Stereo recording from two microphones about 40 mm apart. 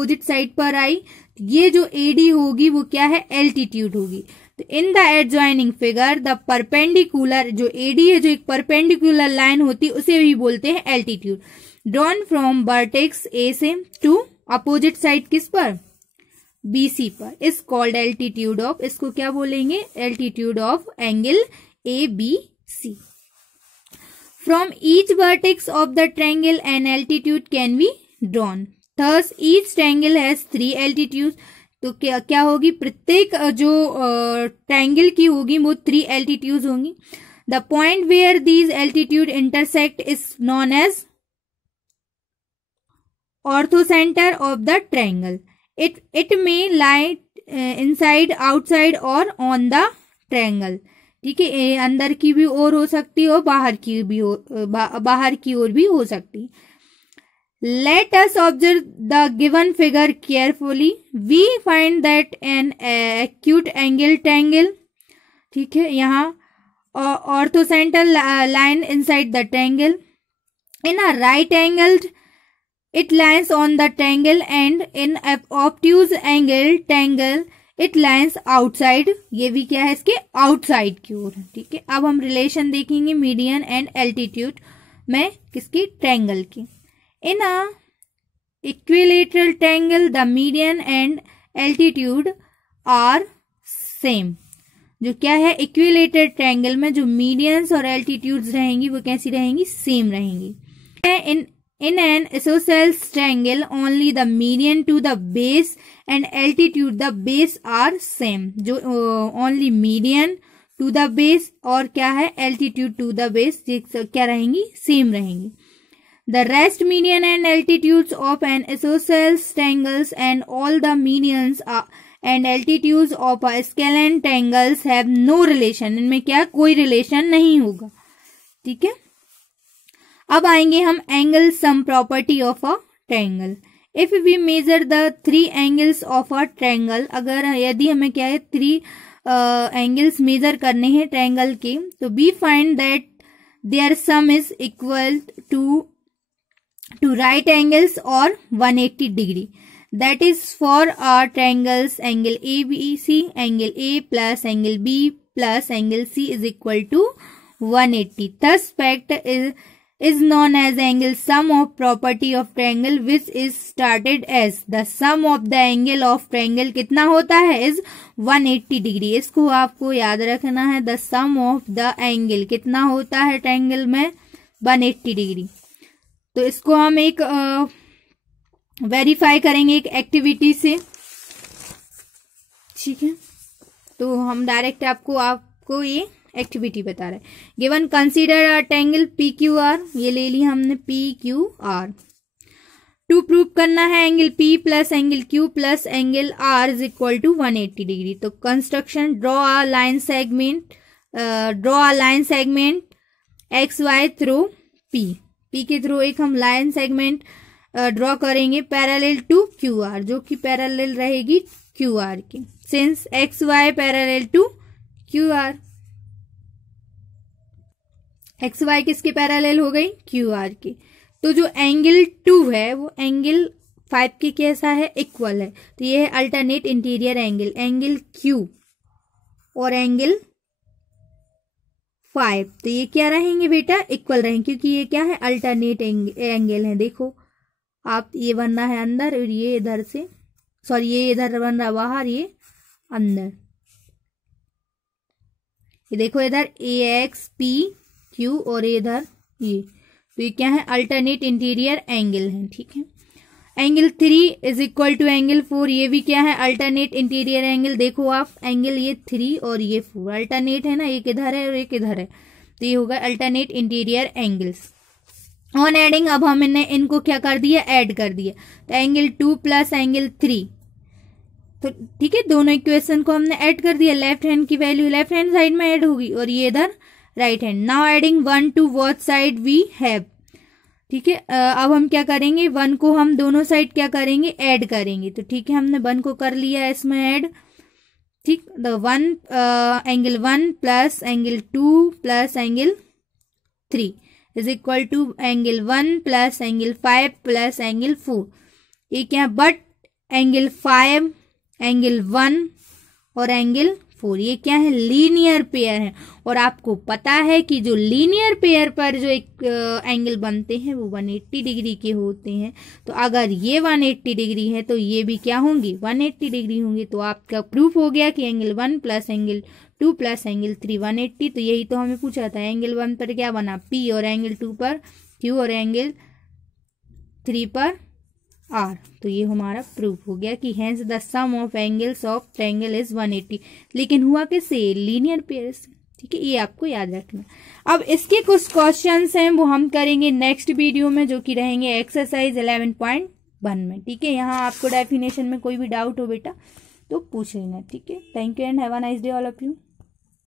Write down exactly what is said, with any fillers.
Opposite side पर आई, ये जो एडी होगी वो क्या है, एल्टीट्यूड होगी। तो in the adjoining figure the perpendicular, जो एडी है जो एक परपेंडिकुलर लाइन होती है उसे भी बोलते हैं एल्टीट्यूड, ड्रॉन फ्रॉम वर्टेक्स ए से टू अपोजिट साइड किस पर, बीसी पर, इज कॉल्ड एल्टीट्यूड ऑफ, इसको क्या बोलेंगे, altitude of angle A B C. From each vertex of the triangle an altitude can be drawn, thus each triangle has three altitude. तो क्या क्या होगी, प्रत्येक जो ट्रायंगल की होगी वो थ्री एल्टीट्यूड होंगी। The point where these altitude intersect is known as ऑर्थोसेंटर of the triangle, it it may lie inside, outside और ऑन द ट्रायंगल। ठीक है, अंदर की भी ओर हो सकती है और बाहर की भी हो, बा, बाहर की ओर भी हो सकती है। Let us observe the given figure carefully. We find that an acute angle triangle, ठीक है, यहाँ orthocental line inside the triangle. In a right angled, it lies on the triangle, and in obtuse angle triangle, it lies outside. ये भी क्या है, इसके outside की ओर। ठीक है, अब हम relation देखेंगे मीडियन एंड एल्टीट्यूड में किसकी, ट्रायंगल की। In a equilateral triangle, the median and altitude are same. जो क्या है, इक्विलेटरल ट्रायंगल में जो मीडियंस और एल्टीट्यूड्स रहेंगी वो कैसी रहेंगी, सेम रहेंगी। In in an isosceles triangle, only the median to the base and altitude the base are same. जो only median to the base और क्या है, altitude to the base क्या रहेंगी, सेम रहेंगी। The rest median and altitudes of an isosceles triangles and all the medians are, and altitudes of a scalene triangles have no relation. इनमें क्या, कोई relation नहीं होगा। ठीक है, अब आएंगे हम angle sum property of a triangle. If we measure the three angles of a triangle, अगर यदि हमें क्या है, three angles measure करने हैं triangle के, तो we find that their sum is equal to to right angles or one hundred eighty degree. That is for our triangles angle A B C, angle A plus angle B plus angle C is equal to one hundred eighty. Thus fact is is known as angle sum of property of triangle, which is started as the sum of the angle of triangle कितना होता है, is one hundred eighty degree. इसको आपको याद रखना है, the sum of the angle कितना होता है ट्रायंगल में, one hundred eighty degree। तो इसको हम एक वेरीफाई करेंगे एक एक्टिविटी से, ठीक है। तो हम डायरेक्ट आपको आपको ये एक्टिविटी बता रहे हैं। Given consider a triangle P Q R, ये ले ली हमने P Q R. To prove करना है angle P plus angle Q plus angle R is equal to one eighty degree. तो construction, draw a line segment, draw a line segment x Y through P, P के through एक हम line segment draw करेंगे parallel to Q R, जो कि parallel रहेगी Q R के, since x Y parallel to Q R. X Y किसके parallel हो गई? क्यू आर के। तो जो एंगल टू है वो एंगल फाइव के कैसा है? इक्वल है। तो ये है alternate interior angle, angle Q और एंगल फाइव। तो ये क्या रहेंगे बेटा? इक्वल रहेंगे, क्योंकि ये क्या है? अल्टरनेट एंगल है। देखो आप, ये बन रहा है अंदर और ये इधर से, सॉरी ये इधर बन रहा है बाहर, ये अंदर। ये देखो इधर ए एक्स पी क्यू और इधर ये, तो ये क्या है? अल्टरनेट इंटीरियर एंगल है, ठीक है। Angle three is equal to angle four, ये भी क्या है? Alternate interior angle. देखो आप, एंगल ये थ्री और ये फोर अल्टरनेट है ना, एक इधर है और एक इधर है, तो ये होगा alternate interior angles. On adding, अब हमने इनको क्या कर दिया? ऐड कर दिया। तो angle two plus angle three, तो ठीक है, दोनों इक्वेशन को हमने ऐड कर दिया। लेफ्ट हैंड की वैल्यू लेफ्ट हैंड साइड में ऐड होगी और ये इधर right hand. Now adding one two both side we have, ठीक है। अब हम क्या करेंगे? वन को हम दोनों साइड क्या करेंगे? ऐड करेंगे। तो ठीक है, हमने वन को कर लिया इसमें ऐड, ठीक। The one angle one plus angle two plus angle three is equal to angle one plus angle five plus angle four. ये क्या? But angle five, angle one और एंगल फोर, ये क्या है? लीनियर पेयर है। और आपको पता है कि जो लीनियर पेयर पर जो एक एंगल बनते हैं वो वन एट्टी डिग्री के होते हैं। तो अगर ये वन एट्टी डिग्री है तो ये भी क्या होंगी? वन एट्टी डिग्री होंगी। तो आपका प्रूफ हो गया कि angle one plus angle two plus angle three one eighty. तो यही तो हमें पूछा था। एंगल वन पर क्या बना? P और एंगल टू पर Q और एंगल थ्री पर R। तो ये हमारा प्रूफ हो गया कि hence the some of angles of triangle is one eighty. लेकिन हुआ किससे? लीनियर पेयर से, ठीक है। ये आपको याद रखना। अब इसके कुछ क्वेश्चंस हैं वो हम करेंगे नेक्स्ट वीडियो में, जो कि रहेंगे एक्सरसाइज इलेवन पॉइंट वन में, ठीक है। यहाँ आपको डेफिनेशन में कोई भी डाउट हो बेटा तो पूछ लेना, ठीक है। Thank you and have a nice day all of you.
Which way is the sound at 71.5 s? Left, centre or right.
Right.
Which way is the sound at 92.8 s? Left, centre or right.
Right.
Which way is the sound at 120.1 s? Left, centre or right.
Right.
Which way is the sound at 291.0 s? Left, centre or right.
Right.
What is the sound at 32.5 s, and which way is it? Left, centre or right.
Speech, right.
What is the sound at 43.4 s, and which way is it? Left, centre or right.
Speech, right.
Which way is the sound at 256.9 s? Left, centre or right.
Right.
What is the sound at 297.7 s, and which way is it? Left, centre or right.
A woman's voice, right.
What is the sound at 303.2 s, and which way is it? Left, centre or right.
Speech, right.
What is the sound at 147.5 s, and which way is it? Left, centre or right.
A woman's voice, right.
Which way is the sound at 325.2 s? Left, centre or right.
Right.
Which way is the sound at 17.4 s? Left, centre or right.
Right.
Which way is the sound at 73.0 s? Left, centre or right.
Right.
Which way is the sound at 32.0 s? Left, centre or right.
Right.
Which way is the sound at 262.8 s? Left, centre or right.
Right.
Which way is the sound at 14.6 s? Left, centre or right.
Right.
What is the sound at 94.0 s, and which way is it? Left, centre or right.
A woman's voice, right.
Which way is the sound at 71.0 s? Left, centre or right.
Right.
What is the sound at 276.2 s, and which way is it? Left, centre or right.
A woman's voice, right.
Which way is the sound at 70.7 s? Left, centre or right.
Right.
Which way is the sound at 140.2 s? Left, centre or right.
Right.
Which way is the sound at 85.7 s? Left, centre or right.
Right.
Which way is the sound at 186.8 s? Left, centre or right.
Right.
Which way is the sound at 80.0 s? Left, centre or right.
Right.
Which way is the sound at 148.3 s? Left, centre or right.
Right.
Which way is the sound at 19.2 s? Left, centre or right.
Right.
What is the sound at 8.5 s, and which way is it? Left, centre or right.
A woman's voice, right.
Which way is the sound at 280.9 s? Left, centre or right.
Right.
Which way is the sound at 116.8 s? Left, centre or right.
Right.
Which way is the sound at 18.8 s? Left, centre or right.
Right.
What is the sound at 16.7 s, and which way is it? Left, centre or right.
Speech, right.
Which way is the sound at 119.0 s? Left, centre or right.
Right.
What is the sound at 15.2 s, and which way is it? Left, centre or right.
A woman's voice, right.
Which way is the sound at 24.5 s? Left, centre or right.
Right.